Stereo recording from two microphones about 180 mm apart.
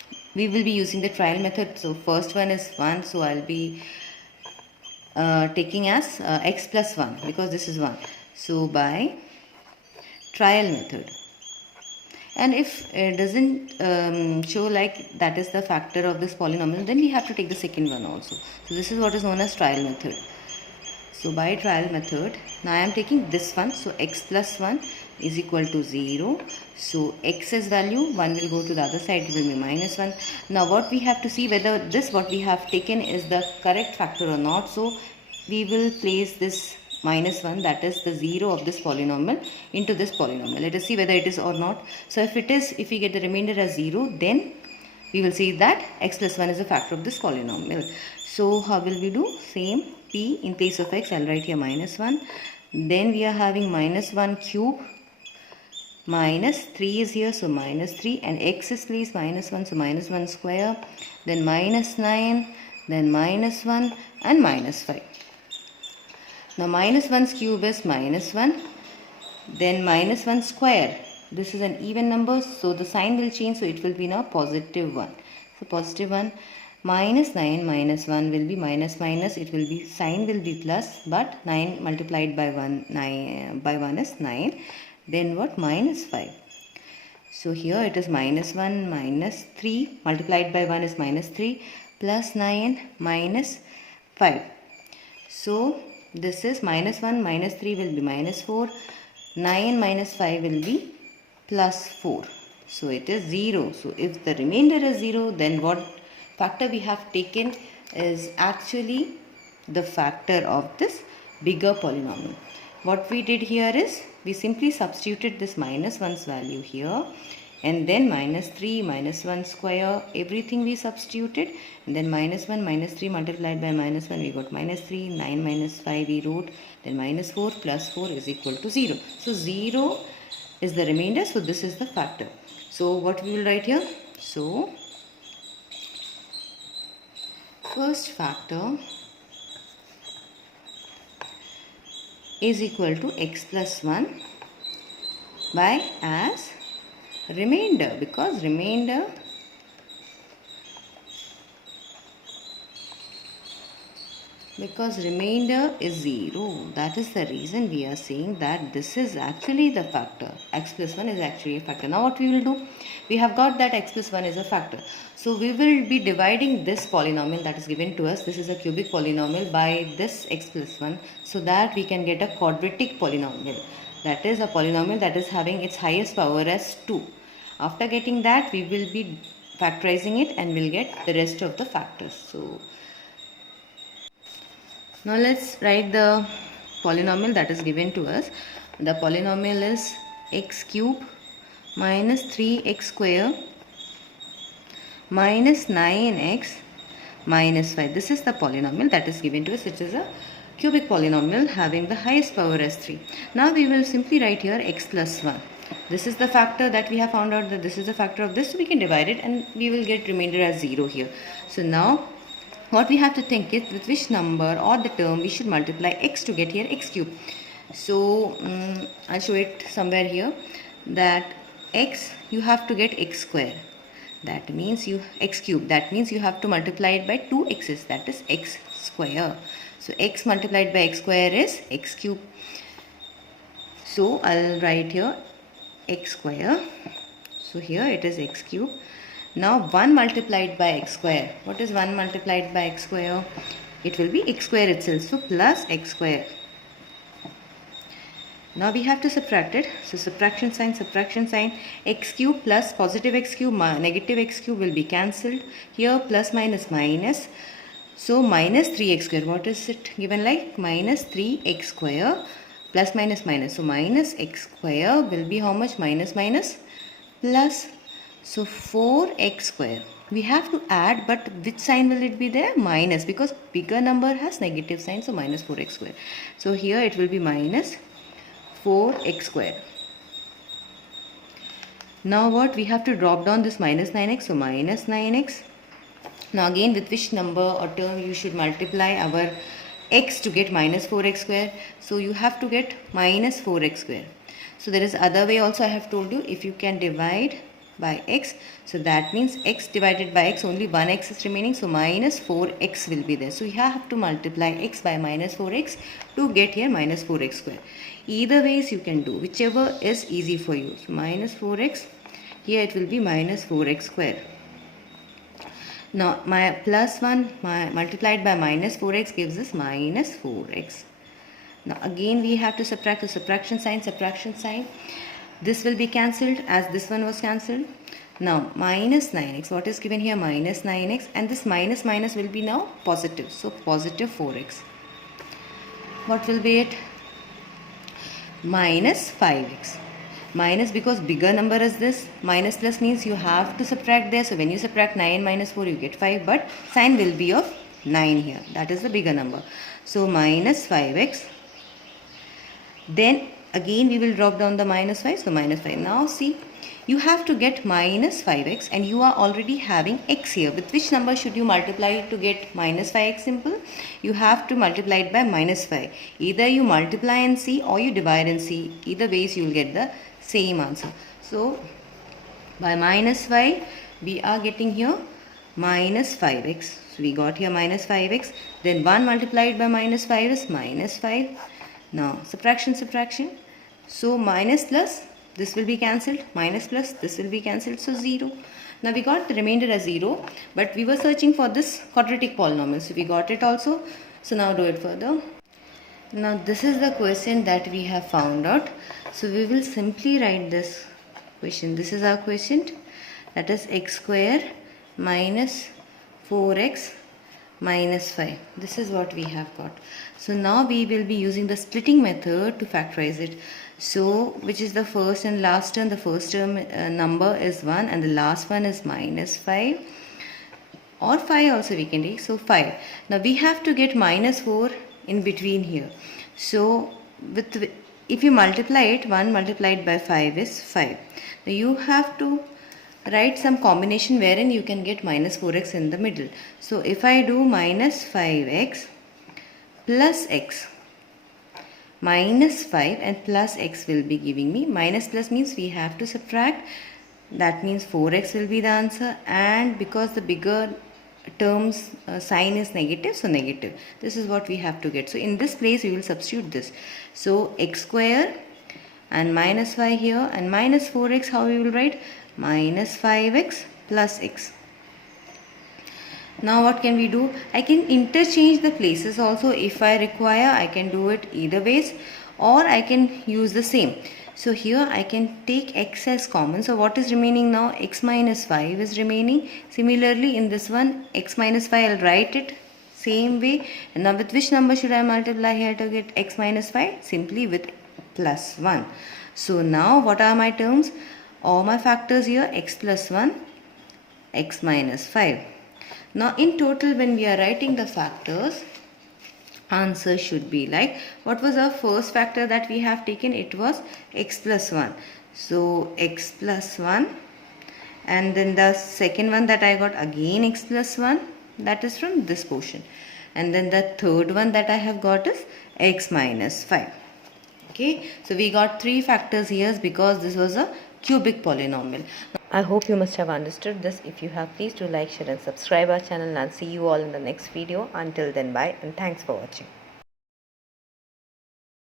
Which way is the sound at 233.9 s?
55° left (ahead or behind).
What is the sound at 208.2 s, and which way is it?
A woman's voice, 45° left (ahead or behind).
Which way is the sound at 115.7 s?
40° left (ahead or behind).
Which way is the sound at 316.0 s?
55° left (ahead or behind).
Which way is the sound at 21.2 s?
45° left (ahead or behind).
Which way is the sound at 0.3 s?
45° left (ahead or behind).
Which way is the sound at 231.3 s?
45° left (ahead or behind).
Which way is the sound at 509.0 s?
60° left (ahead or behind).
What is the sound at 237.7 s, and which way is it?
A woman's voice, 55° left (ahead or behind).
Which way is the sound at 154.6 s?
45° left (ahead or behind).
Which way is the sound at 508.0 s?
60° left (ahead or behind).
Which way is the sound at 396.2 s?
60° left (ahead or behind).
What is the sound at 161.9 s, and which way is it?
Speech, 35° left (ahead or behind).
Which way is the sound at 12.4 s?
45° left (ahead or behind).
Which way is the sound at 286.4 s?
50° left (ahead or behind).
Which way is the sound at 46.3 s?
45° left (ahead or behind).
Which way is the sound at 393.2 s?
50° left (ahead or behind).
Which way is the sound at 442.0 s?
50° left (ahead or behind).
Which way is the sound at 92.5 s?
45° left (ahead or behind).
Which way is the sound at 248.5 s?
55° left (ahead or behind).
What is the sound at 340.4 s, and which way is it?
A woman's voice, 45° left (ahead or behind).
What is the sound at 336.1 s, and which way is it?
A woman's voice, 45° left (ahead or behind).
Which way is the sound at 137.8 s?
45° left (ahead or behind).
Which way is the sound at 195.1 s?
60° left (ahead or behind).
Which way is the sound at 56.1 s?
45° left (ahead or behind).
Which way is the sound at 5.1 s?
45° left (ahead or behind).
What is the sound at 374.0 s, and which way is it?
A woman's voice, 45° left (ahead or behind).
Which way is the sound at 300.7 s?
45° left (ahead or behind).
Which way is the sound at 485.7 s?
55° left (ahead or behind).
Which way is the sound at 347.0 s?
50° left (ahead or behind).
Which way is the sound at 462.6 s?
65° left (ahead or behind).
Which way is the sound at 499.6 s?
65° left (ahead or behind).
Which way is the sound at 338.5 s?
45° left (ahead or behind).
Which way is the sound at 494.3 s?
60° left (ahead or behind).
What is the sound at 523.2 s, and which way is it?
A woman's voice, 5° right (ahead or behind).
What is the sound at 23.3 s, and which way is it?
Speech, 45° left (ahead or behind).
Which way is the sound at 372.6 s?
55° left (ahead or behind).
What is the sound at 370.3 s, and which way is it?
A woman's voice, 45° left (ahead or behind).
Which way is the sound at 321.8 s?
55° left (ahead or behind).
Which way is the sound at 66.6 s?
40° left (ahead or behind).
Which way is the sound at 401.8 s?
65° left (ahead or behind).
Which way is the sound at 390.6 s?
50° left (ahead or behind).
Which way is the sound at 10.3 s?
40° left (ahead or behind).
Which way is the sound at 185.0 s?
60° left (ahead or behind).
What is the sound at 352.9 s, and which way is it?
A woman's voice, 50° left (ahead or behind).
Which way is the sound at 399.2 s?
60° left (ahead or behind).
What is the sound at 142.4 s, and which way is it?
Speech, 40° left (ahead or behind).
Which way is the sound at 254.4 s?
50° left (ahead or behind).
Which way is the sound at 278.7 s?
55° left (ahead or behind).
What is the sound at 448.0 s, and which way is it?
A woman's voice, 55° left (ahead or behind).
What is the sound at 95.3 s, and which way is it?
Speech, 40° left (ahead or behind).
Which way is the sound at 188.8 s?
45° left (ahead or behind).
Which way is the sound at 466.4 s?
55° left (ahead or behind).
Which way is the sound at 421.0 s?
55° left (ahead or behind).